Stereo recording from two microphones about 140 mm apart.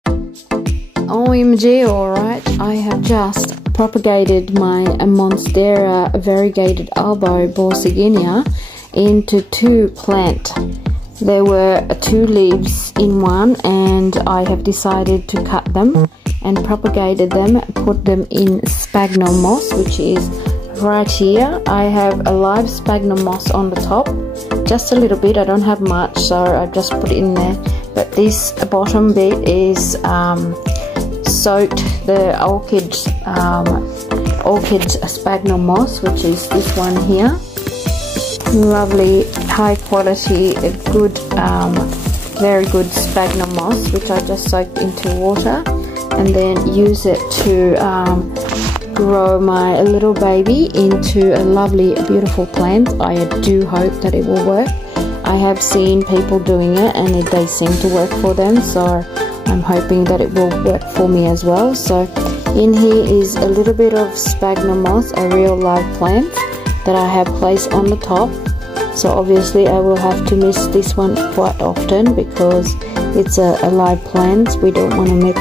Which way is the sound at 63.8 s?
20° left (ahead or behind).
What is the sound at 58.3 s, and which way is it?
Music, 25° left (ahead or behind).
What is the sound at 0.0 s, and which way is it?
Music, centre (ahead or behind).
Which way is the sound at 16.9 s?
25° left (ahead or behind).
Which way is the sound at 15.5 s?
25° left (ahead or behind).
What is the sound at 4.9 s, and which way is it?
Speech, 35° left (ahead or behind).